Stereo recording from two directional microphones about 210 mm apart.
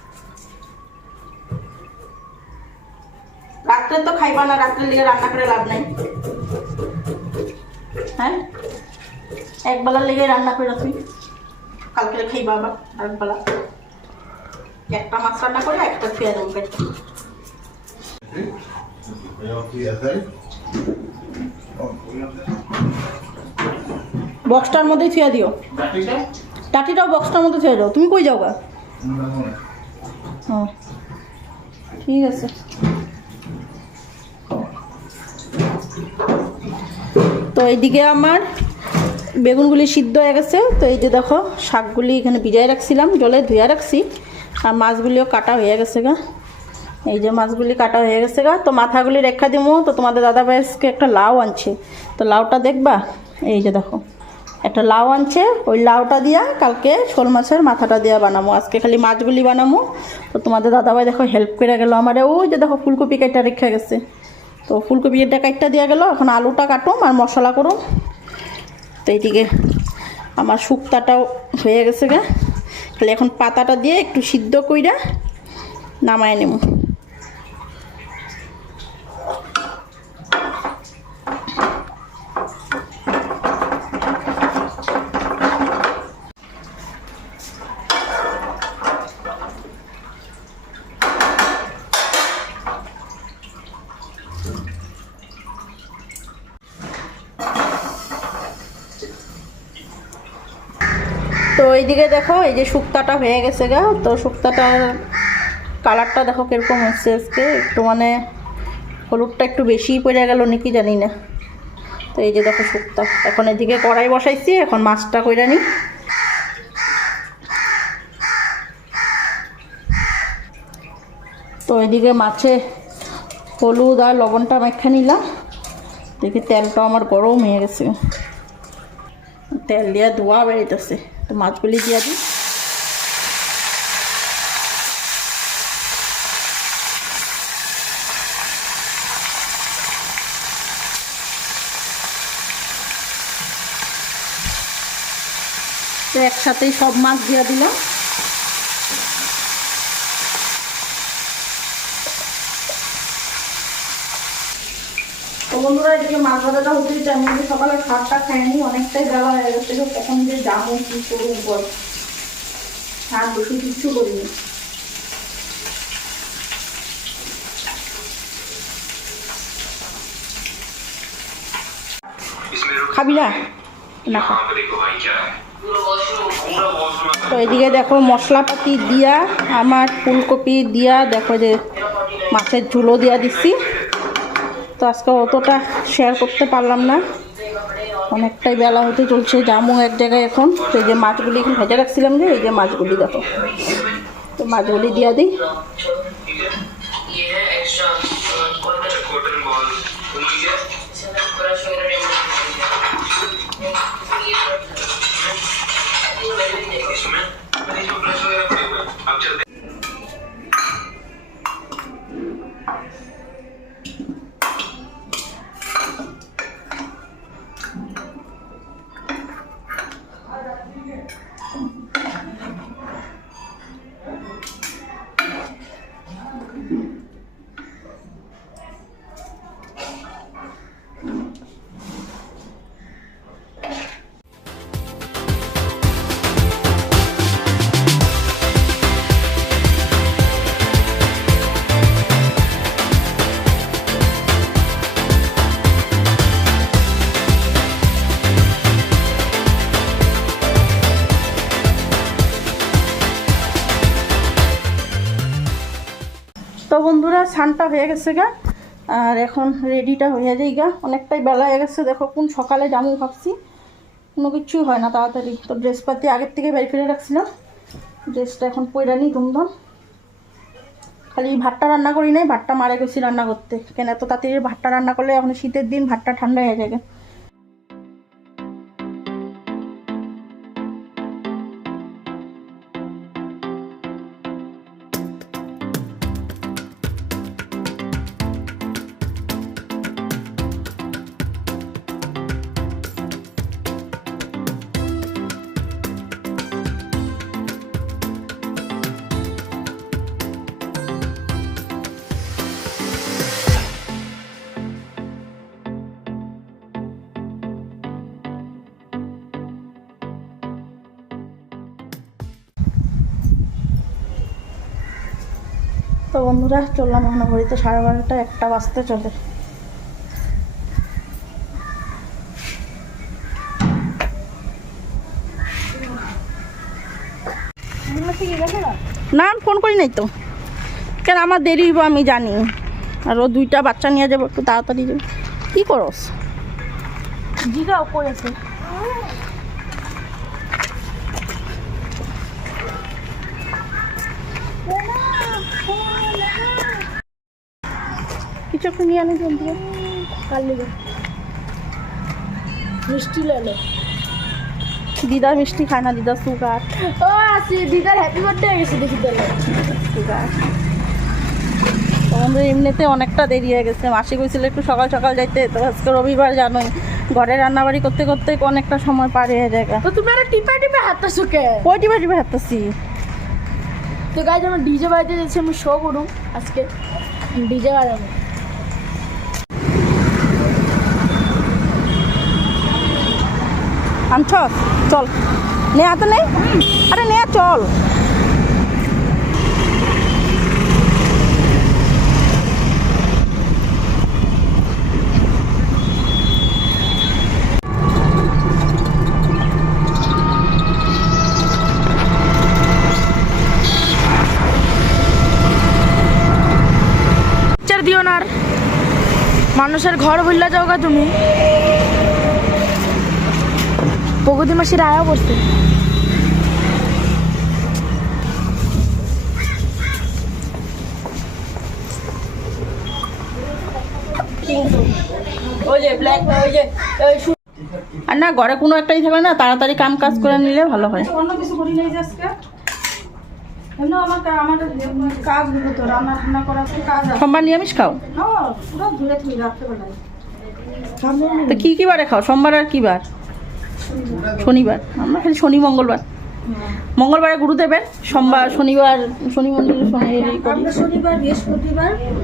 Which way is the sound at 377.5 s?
25° right (ahead or behind).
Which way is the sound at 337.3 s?
Centre (ahead or behind).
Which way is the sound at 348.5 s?
5° right (ahead or behind).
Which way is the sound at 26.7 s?
25° right (ahead or behind).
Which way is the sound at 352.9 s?
25° right (ahead or behind).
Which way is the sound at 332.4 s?
10° left (ahead or behind).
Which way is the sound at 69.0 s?
35° left (ahead or behind).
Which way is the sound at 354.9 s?
5° left (ahead or behind).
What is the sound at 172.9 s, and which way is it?
Speech, 5° left (ahead or behind).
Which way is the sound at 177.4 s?
5° left (ahead or behind).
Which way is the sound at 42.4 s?
30° left (ahead or behind).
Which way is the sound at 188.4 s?
15° left (ahead or behind).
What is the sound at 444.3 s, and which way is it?
A woman's voice, 10° right (ahead or behind).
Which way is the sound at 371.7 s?
5° right (ahead or behind).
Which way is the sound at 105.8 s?
5° left (ahead or behind).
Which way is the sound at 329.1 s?
5° right (ahead or behind).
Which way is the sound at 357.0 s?
20° right (ahead or behind).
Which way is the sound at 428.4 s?
Centre (ahead or behind).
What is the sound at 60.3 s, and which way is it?
A woman's voice, 5° left (ahead or behind).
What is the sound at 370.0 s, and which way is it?
A woman's voice, 20° right (ahead or behind).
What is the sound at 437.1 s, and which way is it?
A woman's voice, 5° right (ahead or behind).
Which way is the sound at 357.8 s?
15° right (ahead or behind).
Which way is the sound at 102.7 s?
10° left (ahead or behind).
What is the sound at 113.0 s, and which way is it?
Speech, centre (ahead or behind).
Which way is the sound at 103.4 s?
5° right (ahead or behind).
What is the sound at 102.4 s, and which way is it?
Speech, 5° right (ahead or behind).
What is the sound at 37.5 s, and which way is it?
A woman's voice, 25° left (ahead or behind).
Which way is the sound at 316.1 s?
15° right (ahead or behind).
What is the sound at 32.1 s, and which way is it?
Speech, 15° right (ahead or behind).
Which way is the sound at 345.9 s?
45° right (ahead or behind).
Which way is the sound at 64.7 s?
30° left (ahead or behind).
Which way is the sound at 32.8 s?
25° left (ahead or behind).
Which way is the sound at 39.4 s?
30° left (ahead or behind).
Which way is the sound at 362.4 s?
Centre (ahead or behind).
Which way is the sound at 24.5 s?
30° right (ahead or behind).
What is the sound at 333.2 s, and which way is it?
Speech, 5° right (ahead or behind).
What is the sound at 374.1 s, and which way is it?
A woman's voice, 20° right (ahead or behind).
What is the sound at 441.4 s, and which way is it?
A woman's voice, 10° right (ahead or behind).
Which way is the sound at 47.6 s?
10° left (ahead or behind).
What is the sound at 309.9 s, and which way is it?
Music, centre (ahead or behind).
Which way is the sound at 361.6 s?
50° right (ahead or behind).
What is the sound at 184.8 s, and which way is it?
Speech, 15° left (ahead or behind).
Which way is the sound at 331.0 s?
5° right (ahead or behind).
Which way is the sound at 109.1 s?
5° left (ahead or behind).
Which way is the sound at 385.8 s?
10° left (ahead or behind).